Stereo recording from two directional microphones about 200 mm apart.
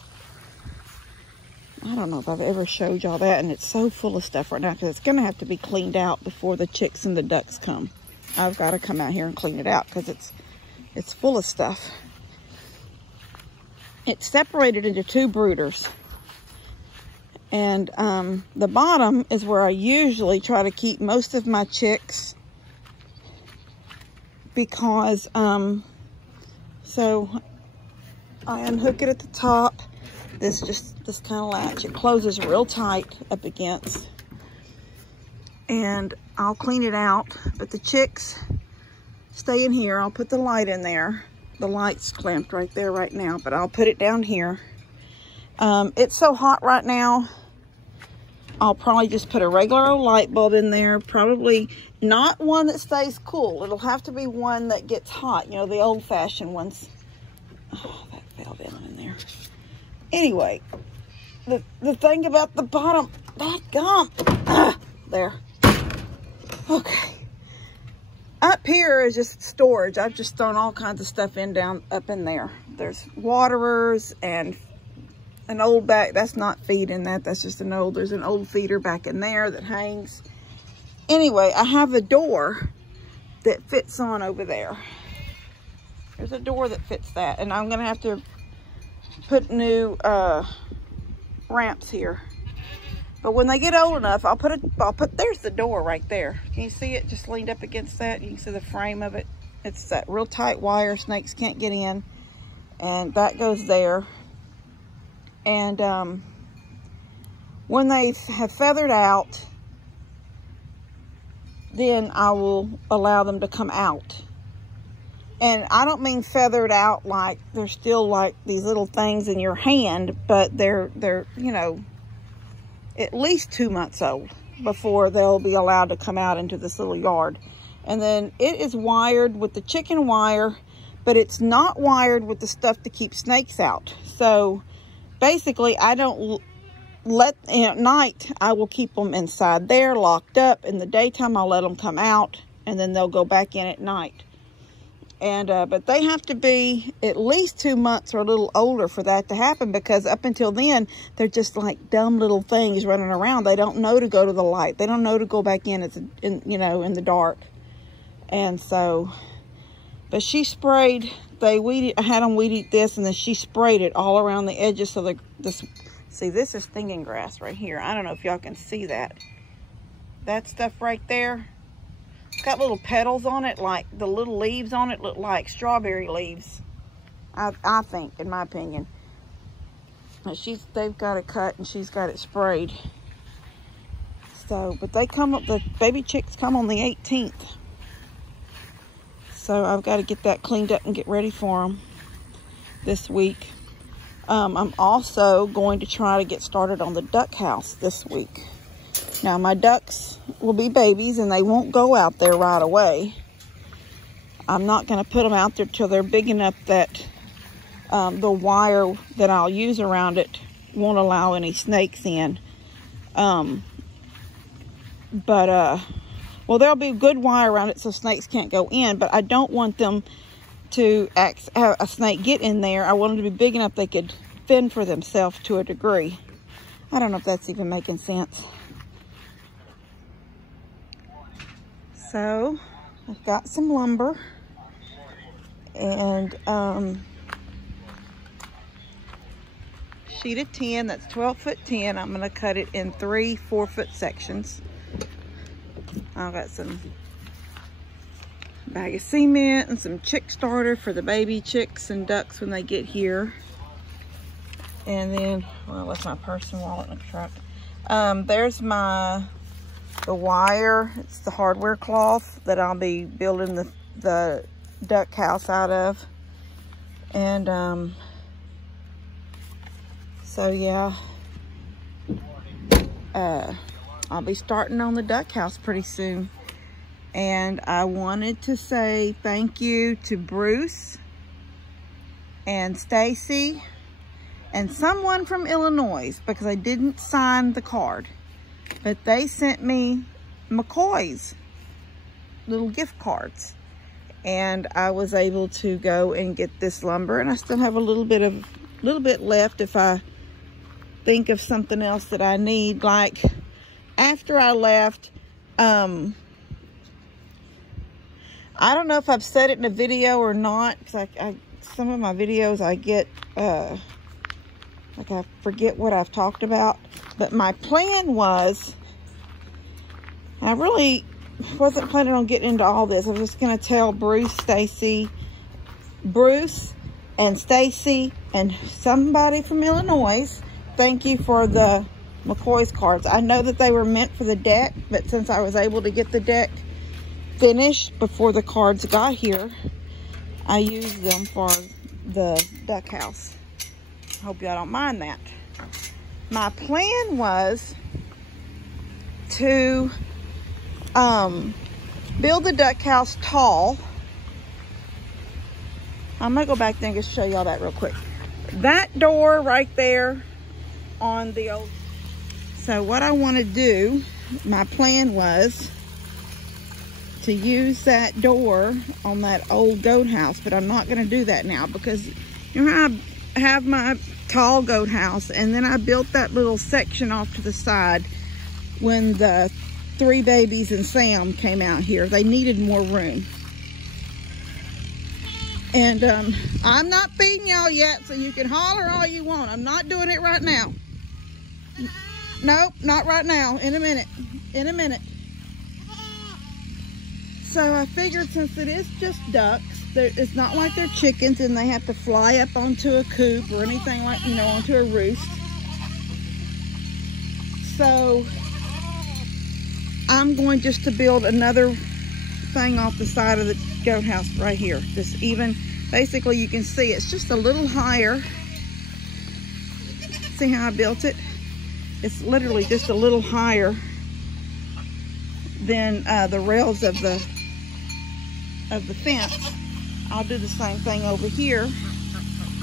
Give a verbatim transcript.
I don't know if I've ever showed y'all that, and it's so full of stuff right now because it's going to have to be cleaned out before the chicks and the ducks come. I've got to come out here and clean it out because it's it's full of stuff. It's separated into two brooders, and um, the bottom is where I usually try to keep most of my chicks because um, so I unhook it at the top. This just this kind of latch, it closes real tight up against, and I'll clean it out, but the chicks stay in here. I'll put the light in there. The light's clamped right there right now, but I'll put it down here. Um, it's so hot right now, I'll probably just put a regular old light bulb in there, probably not one that stays cool. It'll have to be one that gets hot, you know, the old-fashioned ones. Oh, that fell down in there. Anyway, the, the thing about the bottom, that gum, ah, there. Okay. Up here is just storage. I've just thrown all kinds of stuff in down up in there. There's waterers and an old back. That's not feeding that. That's just an old, there's an old feeder back in there that hangs. Anyway, I have a door that fits on over there. There's a door that fits that. And I'm going to have to put new uh, ramps here. But when they get old enough, I'll put it, I'll put, there's the door right there. Can you see it just leaned up against that? You can see the frame of it. It's that real tight wire, snakes can't get in. And that goes there. And um, when they have feathered out, then I will allow them to come out. And I don't mean feathered out like they're still like these little things in your hand, but they're, they're, you know, at least two months old before they'll be allowed to come out into this little yard. And then it is wired with the chicken wire, but it's not wired with the stuff to keep snakes out. So basically I don't let, at night I will keep them inside there locked up. In the daytime I'll let them come out, and then they'll go back in at night. And uh, but they have to be at least two months or a little older for that to happen, because up until then, they're just like dumb little things running around. They don't know to go to the light. They don't know to go back in, it's in, you know, in the dark. And so, but she sprayed, they weed, I had them weed eat this, and then she sprayed it all around the edges. So the, this, see, this is stinging grass right here. I don't know if y'all can see that. That stuff right there. It's got little petals on it, like the little leaves on it look like strawberry leaves. I, I think, in my opinion. She's, they've got it cut and she's got it sprayed. So, but they come up, the baby chicks come on the eighteenth. So I've got to get that cleaned up and get ready for them this week. Um, I'm also going to try to get started on the duck house this week. Now, my ducks will be babies and they won't go out there right away. I'm not going to put them out there till they're big enough that um, the wire that I'll use around it won't allow any snakes in. Um, but, uh, well, there'll be good wire around it so snakes can't go in, but I don't want them to act, have a snake get in there. I want them to be big enough they could fend for themselves to a degree. I don't know if that's even making sense. So I've got some lumber, and um, sheet of ten, that's twelve foot ten. I'm gonna cut it in three four foot sections. I've got some bag of cement and some chick starter for the baby chicks and ducks when they get here. And then, well, I left my purse and wallet in the truck. Um, there's my, the wire. It's the hardware cloth that I'll be building the, the duck house out of. And, um, so yeah, uh, I'll be starting on the duck house pretty soon. And I wanted to say thank you to Bruce and Stacy and someone from Illinois, because I didn't sign the card, but they sent me McCoy's little gift cards, and I was able to go and get this lumber, and I still have a little bit of little bit left if I think of something else that I need. Like after I left, um I don't know if I've said it in a video or not, because I, I some of my videos I get uh like I forget what I've talked about. But my plan was, I really wasn't planning on getting into all this. I was just going to tell Bruce, Stacy, Bruce and Stacy and somebody from Illinois, thank you for the McCoy's cards. I know that they were meant for the deck, but since I was able to get the deck finished before the cards got here, I used them for the duck house. Hope y'all don't mind that. My plan was to um, build the duck house tall. I'm gonna go back there and just show y'all that real quick. That door right there on the old. So what I want to do, my plan was to use that door on that old goat house, but I'm not going to do that now, because you know I have my tall goat house, and then I built that little section off to the side when the three babies and Sam came out here. They needed more room. And um, I'm not feeding y'all yet, so you can holler all you want. I'm not doing it right now. Nope, not right now. In a minute. In a minute. So I figured, since it is just ducks, it's not like they're chickens and they have to fly up onto a coop or anything like, you know, onto a roost. So I'm going just to build another thing off the side of the goat house right here. Just even, basically you can see it's just a little higher. See how I built it? It's literally just a little higher than uh, the rails of the of the fence. I'll do the same thing over here.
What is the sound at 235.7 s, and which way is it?
Speech, 10° right (ahead or behind).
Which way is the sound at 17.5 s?
25° left (ahead or behind).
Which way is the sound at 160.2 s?
Centre (ahead or behind).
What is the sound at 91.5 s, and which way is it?
A woman's voice, 5° left (ahead or behind).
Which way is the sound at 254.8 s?
10° left (ahead or behind).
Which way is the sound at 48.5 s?
25° left (ahead or behind).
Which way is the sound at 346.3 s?
10° left (ahead or behind).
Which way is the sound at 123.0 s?
15° left (ahead or behind).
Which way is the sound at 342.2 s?
30° left (ahead or behind).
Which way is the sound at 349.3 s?
15° left (ahead or behind).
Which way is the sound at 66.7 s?
20° left (ahead or behind).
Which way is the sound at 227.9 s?
25° left (ahead or behind).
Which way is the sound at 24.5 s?
15° left (ahead or behind).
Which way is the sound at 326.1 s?
30° left (ahead or behind).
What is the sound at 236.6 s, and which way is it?
Speech, 15° left (ahead or behind).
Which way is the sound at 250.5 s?
10° left (ahead or behind).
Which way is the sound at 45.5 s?
25° left (ahead or behind).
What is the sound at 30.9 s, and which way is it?
A woman's voice, 25° left (ahead or behind).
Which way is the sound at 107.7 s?
15° left (ahead or behind).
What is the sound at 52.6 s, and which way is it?
Speech, 15° left (ahead or behind).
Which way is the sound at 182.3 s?
15° left (ahead or behind).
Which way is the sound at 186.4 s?
15° left (ahead or behind).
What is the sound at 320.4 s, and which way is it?
A woman's voice, 25° left (ahead or behind).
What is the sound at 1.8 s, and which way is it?
Speech, 25° left (ahead or behind).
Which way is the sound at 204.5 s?
20° left (ahead or behind).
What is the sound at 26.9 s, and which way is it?
A woman's voice, 25° left (ahead or behind).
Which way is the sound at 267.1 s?
25° left (ahead or behind).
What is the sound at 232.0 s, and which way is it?
A woman's voice, 10° left (ahead or behind).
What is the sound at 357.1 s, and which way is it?
Speech, 25° left (ahead or behind).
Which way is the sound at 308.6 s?
25° left (ahead or behind).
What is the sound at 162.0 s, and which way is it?
Speech, 20° left (ahead or behind).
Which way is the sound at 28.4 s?
20° left (ahead or behind).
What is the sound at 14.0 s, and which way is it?
Speech, 25° left (ahead or behind).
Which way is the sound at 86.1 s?
5° right (ahead or behind).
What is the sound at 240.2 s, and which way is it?
Speech, centre (ahead or behind).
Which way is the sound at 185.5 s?
30° left (ahead or behind).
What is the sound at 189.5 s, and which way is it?
Speech, 20° left (ahead or behind).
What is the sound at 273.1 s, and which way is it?
Music, 25° left (ahead or behind).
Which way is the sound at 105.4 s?
15° left (ahead or behind).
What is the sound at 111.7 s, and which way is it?
Speech, 20° left (ahead or behind).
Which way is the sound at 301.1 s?
35° left (ahead or behind).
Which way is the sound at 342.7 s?
15° left (ahead or behind).